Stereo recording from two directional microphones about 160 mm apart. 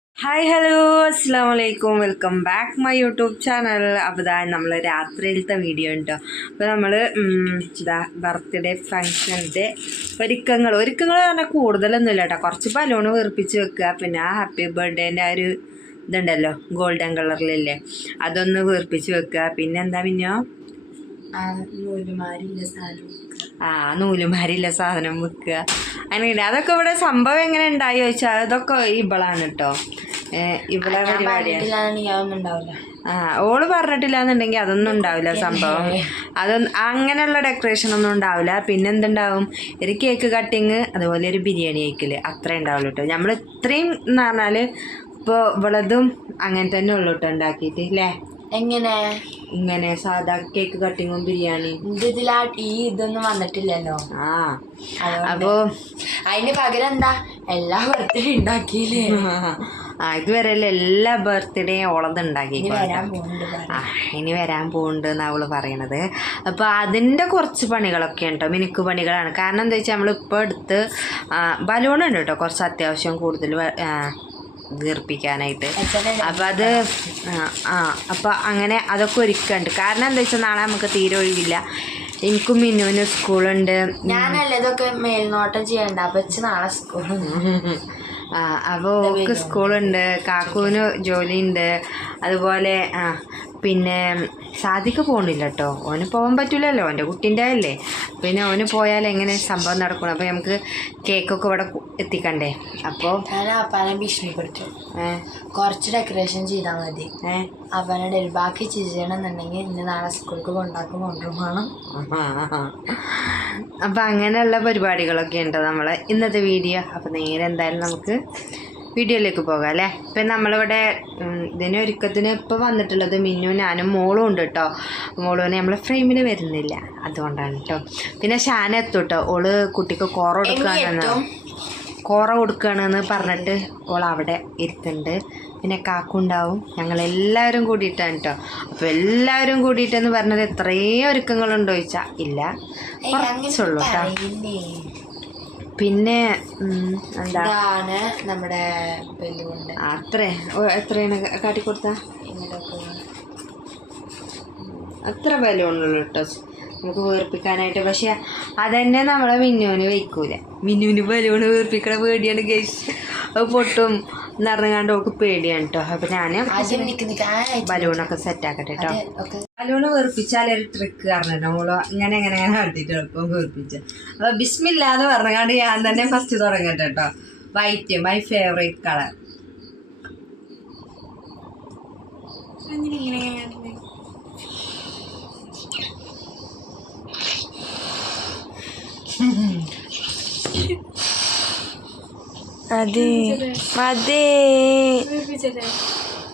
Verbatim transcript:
Hi hello അസ്സാം വലൈക്കും welcome back my YouTube channel. അപ്പോൾ ഇതാ നമ്മൾ രാത്രിയിലത്തെ വീഡിയോ ഉണ്ടോ. അപ്പോൾ നമ്മൾ ഇതാ ബർത്ത്ഡേ ഫങ്ഷൻ്റെ ഒരുക്കങ്ങൾ ഒരുക്കങ്ങൾ പറഞ്ഞാൽ കൂടുതലൊന്നുമില്ല കേട്ടോ. കുറച്ച് ബലൂണ് വീർപ്പിച്ച് വെക്കുക, പിന്നെ ആ ഹാപ്പി ബർത്ത്ഡേൻ്റെ ആ ഒരു ഇതുണ്ടല്ലോ ഗോൾഡൻ കളറിലല്ലേ, അതൊന്ന് വീർപ്പിച്ച് വെക്കുക. പിന്നെന്താ പിന്നെയോ നൂലുമാരില്ല സാധനം ആ നൂലുമാരില്ല സാധനം വെക്കുക. അങ്ങനെ അതൊക്കെ ഇവിടെ സംഭവം എങ്ങനെ ഉണ്ടായി ചോദിച്ചാൽ അതൊക്കെ ഇവളാണ് കേട്ടോ. ഇവിടെ പരിപാടിയാണ്. ആ ഓള് പറഞ്ഞിട്ടില്ല എന്നുണ്ടെങ്കിൽ അതൊന്നും ഉണ്ടാവില്ല സംഭവം. അതൊന്നും അങ്ങനെയുള്ള ഡെക്കറേഷൻ ഒന്നും ഉണ്ടാവില്ല. പിന്നെ എന്തുണ്ടാവും, ഒരു കേക്ക് കട്ടിങ്, അതുപോലെ ഒരു ബിരിയാണി കഴിക്കൽ, അത്രേ ഉണ്ടാവുള്ളൂ കേട്ടോ. നമ്മൾ ഇത്രയും എന്ന് പറഞ്ഞാൽ ഇപ്പോൾ ഇവളതും അങ്ങനെ തന്നെ ഉള്ളൂ കേട്ടോ ഉണ്ടാക്കിയിട്ട് അല്ലേ. എങ്ങനെ ഇങ്ങനെ സാധാ കേക്ക് കട്ടിങ്ങും ബിരിയാണിയും ഇതിലാ ഈ ഇതൊന്നും വന്നിട്ടില്ലല്ലോ. ആ അപ്പോ അതിന് പകരം എന്താ എല്ലാ ബർത്ത്ഡേ ഉണ്ടാക്കിയില്ലേ. ആ ഇതുവരെ എല്ലാ ബർത്ത്ഡേ ഓളത് ഉണ്ടാക്കി ആ ഇനി വരാൻ പോകുന്നുണ്ട് എന്നാണ് അവള് പറയണത്. അപ്പോൾ അതിൻ്റെ കുറച്ച് പണികളൊക്കെ ഉണ്ടോ, മിനുക്ക് പണികളാണ്. കാരണം എന്താ വെച്ചാൽ നമ്മളിപ്പോൾ എടുത്ത് ബലൂണുണ്ട് കേട്ടോ, കുറച്ച് അത്യാവശ്യം കൂടുതൽ വീർപ്പിക്കാനായിട്ട്. അപ്പം അത് ആ അപ്പം അങ്ങനെ അതൊക്കെ ഒരുക്കുന്നുണ്ട്. കാരണം എന്താ വെച്ചാൽ നാളെ നമുക്ക് തീരെ ഒഴിവില്ല. എനിക്കും മിന്നുവിന് സ്കൂളുണ്ട്. ഞാനല്ല ഇതൊക്കെ മേൽനോട്ടം ചെയ്യണ്ട. അപ്പം നാളെ സ്കൂളുണ്ട്. ആ അപ്പോൾ ഓക്ക് സ്കൂളുണ്ട്, കാക്കൂന് ജോലിയുണ്ട്. അതുപോലെ ആ പിന്നെ സാധിക്ക് പോകണില്ല കേട്ടോ. ഓന് പോകാൻ പറ്റില്ലല്ലോ, എൻ്റെ കുട്ടീൻ്റെ അല്ലേ. പിന്നെ ഓന് പോയാൽ എങ്ങനെ സംഭവം നടക്കണം. അപ്പോൾ നമുക്ക് കേക്കൊക്കെ ഇവിടെ എത്തിക്കണ്ടേ. അപ്പോൾ ഞാൻ അപ്പാനെ ഭീഷണിപ്പെടുത്തു, കുറച്ച് ഡെക്കറേഷൻ ചെയ്താൽ മതി. ഏഹ് അപ്പാനെ ബാക്കി ചെയ്യണമെന്നുണ്ടെങ്കിൽ ഇന്ന് നാളെ സ്കൂൾക്ക് കൊണ്ടാക്കും കൊണ്ടുപോകണം. അപ്പം അങ്ങനെയുള്ള പരിപാടികളൊക്കെ ഉണ്ട് നമ്മളെ ഇന്നത്തെ വീഡിയോ. അപ്പം നേരെ എന്തായാലും നമുക്ക് വീഡിയോയിലേക്ക് പോകാം അല്ലേ. ഇപ്പം നമ്മളിവിടെ ഇതിന് ഒരുക്കത്തിന് ഇപ്പോൾ വന്നിട്ടുള്ളത് മിന്നു ഞാനും മോളും ഉണ്ട് കേട്ടോ. മോളുവിനെ നമ്മൾ ഫ്രെയിമിൽ വരുന്നില്ല, അതുകൊണ്ടാണ് കേട്ടോ. പിന്നെ ഷാന എത്തും കേട്ടോ. ഓള് കുട്ടിക്ക് കോറ കൊടുക്കുകയാണെന്ന് കോറ കൊടുക്കുകയാണെന്ന് പറഞ്ഞിട്ട് ഓൾ അവിടെ ഇരുത്തുന്നുണ്ട്. പിന്നെ കാക്കുണ്ടാവും, ഞങ്ങളെല്ലാവരും കൂടിയിട്ടാണ് കേട്ടോ. അപ്പോൾ എല്ലാവരും കൂടിയിട്ടെന്ന് പറഞ്ഞത് എത്രയും ഒരുക്കങ്ങളുണ്ടോ ചോദിച്ചാൽ ഇല്ല, കുറച്ചുള്ളൂ കേട്ടോ. പിന്നെ എന്താ നമ്മുടെ അത്രേ എത്രയാണ് കാട്ടിക്കൊടുത്ത അത്ര ബലൂണുള്ളൂ കേട്ടോ നമുക്ക് വീർപ്പിക്കാനായിട്ട്. പക്ഷെ അതന്നെ നമ്മളെ മിന്നുവിന് വയ്ക്കൂല. മിന്നുവിന് ബലൂണ് വീർപ്പിക്കണ പേടിയാണ് ഗൈസ്. അത് പൊട്ടും നിറഞ്ഞാണ്ട് ഓക്ക് പേടിയാണ് കേട്ടോ. അപ്പൊ ഞാൻ ബലൂണൊക്കെ സെറ്റാക്കട്ടെ കേട്ടോ. ബലൂണ് വീർപ്പിച്ചാൽ ഒരു ട്രിക്ക് പറഞ്ഞോ നമ്മള് ഇങ്ങനെ എങ്ങനെ എങ്ങനെ കണ്ടിട്ട് എളുപ്പം വീർപ്പിച്ച. അപ്പൊ ബിസ്മില്ലാന്ന് പറഞ്ഞാണ്ട് ഞാൻ തന്നെ ഫസ്റ്റ് തുടങ്ങട്ടെ കേട്ടോ. White my favourite colour. അതെ അതെ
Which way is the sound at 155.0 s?
40° left (ahead or behind).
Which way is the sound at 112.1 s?
35° left (ahead or behind).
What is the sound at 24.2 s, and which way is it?
A woman's voice, 5° left (ahead or behind).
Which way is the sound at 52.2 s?
20° right (ahead or behind).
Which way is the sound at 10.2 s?
10° left (ahead or behind).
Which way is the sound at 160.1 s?
15° left (ahead or behind).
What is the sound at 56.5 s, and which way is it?
A woman's voice, 45° right (ahead or behind).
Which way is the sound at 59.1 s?
35° left (ahead or behind).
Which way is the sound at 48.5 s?
25° right (ahead or behind).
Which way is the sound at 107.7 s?
20° right (ahead or behind).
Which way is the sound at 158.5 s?
15° left (ahead or behind).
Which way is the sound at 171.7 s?
15° right (ahead or behind).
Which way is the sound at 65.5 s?
10° left (ahead or behind).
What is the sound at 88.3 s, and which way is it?
Speech, 25° left (ahead or behind).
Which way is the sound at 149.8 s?
30° left (ahead or behind).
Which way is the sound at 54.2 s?
30° left (ahead or behind).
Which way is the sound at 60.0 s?
15° left (ahead or behind).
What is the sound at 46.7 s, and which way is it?
Speech, 30° left (ahead or behind).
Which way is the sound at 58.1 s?
15° right (ahead or behind).